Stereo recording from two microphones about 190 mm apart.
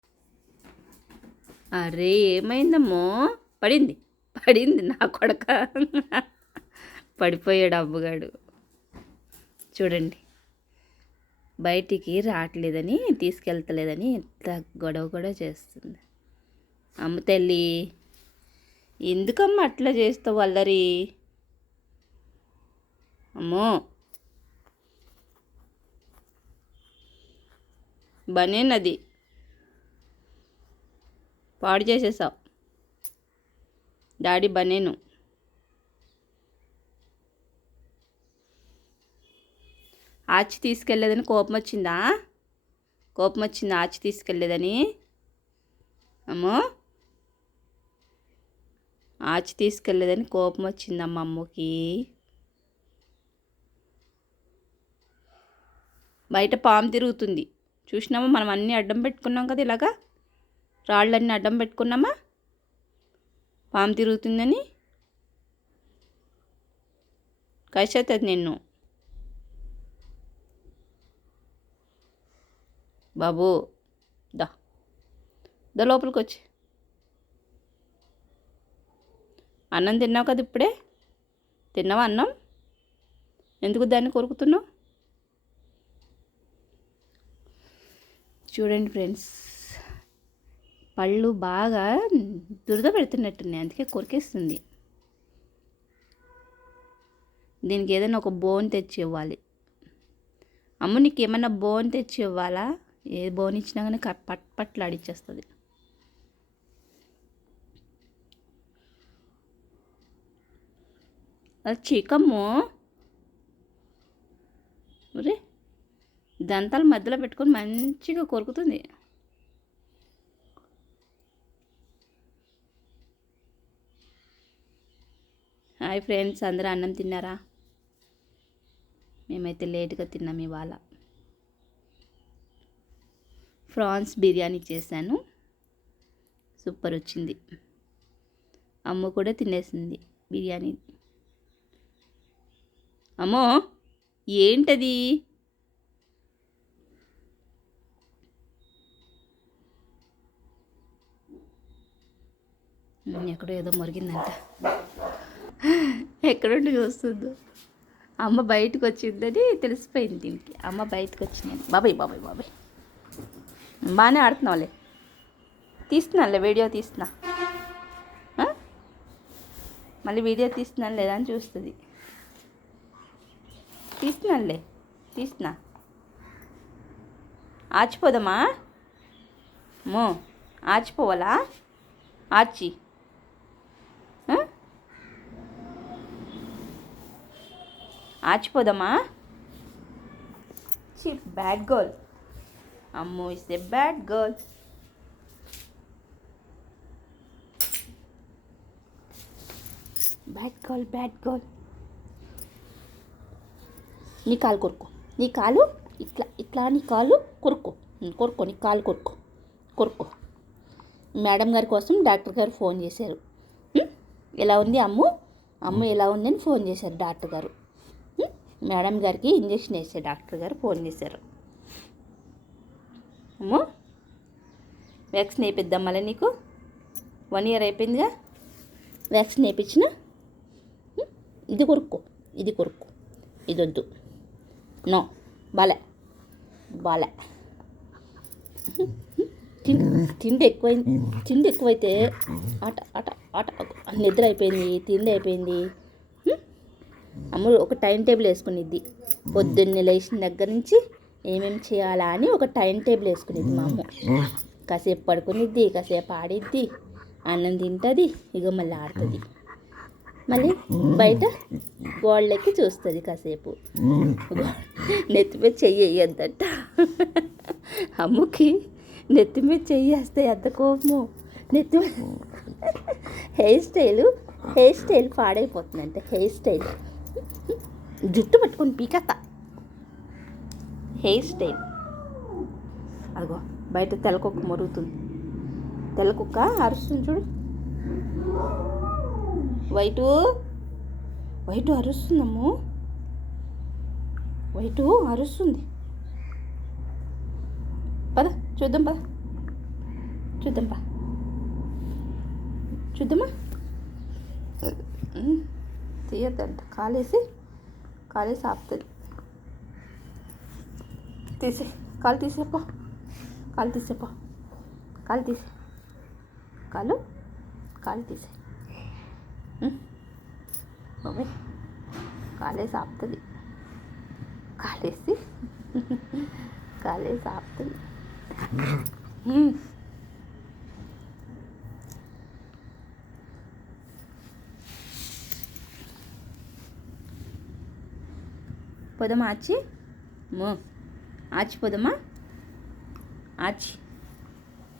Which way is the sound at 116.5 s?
Centre (ahead or behind).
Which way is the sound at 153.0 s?
Centre (ahead or behind).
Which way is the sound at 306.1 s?
15° right (ahead or behind).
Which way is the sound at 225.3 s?
10° right (ahead or behind).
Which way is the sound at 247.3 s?
20° right (ahead or behind).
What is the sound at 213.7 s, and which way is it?
Hiccup, 30° right (ahead or behind).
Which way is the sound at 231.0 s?
25° right (ahead or behind).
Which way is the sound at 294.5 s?
30° right (ahead or behind).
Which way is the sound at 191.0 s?
15° right (ahead or behind).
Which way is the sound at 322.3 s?
10° right (ahead or behind).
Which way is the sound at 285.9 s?
15° right (ahead or behind).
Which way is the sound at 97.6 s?
5° left (ahead or behind).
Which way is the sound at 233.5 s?
30° right (ahead or behind).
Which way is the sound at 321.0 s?
10° right (ahead or behind).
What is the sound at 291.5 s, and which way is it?
A woman's voice, 30° right (ahead or behind).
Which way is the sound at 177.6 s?
Centre (ahead or behind).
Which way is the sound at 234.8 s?
25° right (ahead or behind).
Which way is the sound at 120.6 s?
5° right (ahead or behind).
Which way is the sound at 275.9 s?
15° right (ahead or behind).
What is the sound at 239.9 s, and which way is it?
A woman's voice, 20° right (ahead or behind).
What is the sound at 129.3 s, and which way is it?
Speech, centre (ahead or behind).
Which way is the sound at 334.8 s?
60° left (ahead or behind).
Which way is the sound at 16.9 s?
5° right (ahead or behind).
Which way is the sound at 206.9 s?
25° right (ahead or behind).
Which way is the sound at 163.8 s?
15° left (ahead or behind).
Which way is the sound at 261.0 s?
20° right (ahead or behind).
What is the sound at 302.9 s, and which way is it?
A woman's voice, 25° right (ahead or behind).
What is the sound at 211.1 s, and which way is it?
A woman's voice, 25° right (ahead or behind).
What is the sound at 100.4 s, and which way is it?
Speech, 5° left (ahead or behind).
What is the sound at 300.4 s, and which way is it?
A woman's voice, 30° right (ahead or behind).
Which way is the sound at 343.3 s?
10° right (ahead or behind).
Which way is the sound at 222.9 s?
10° right (ahead or behind).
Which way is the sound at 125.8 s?
Centre (ahead or behind).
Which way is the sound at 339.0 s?
15° right (ahead or behind).